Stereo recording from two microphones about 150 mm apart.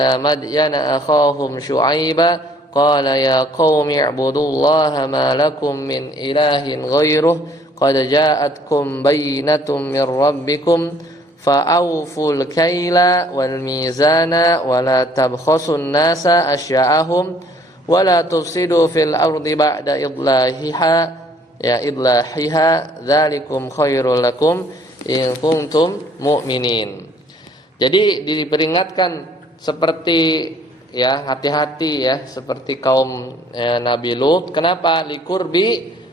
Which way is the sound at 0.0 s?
25° left (ahead or behind).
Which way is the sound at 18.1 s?
20° left (ahead or behind).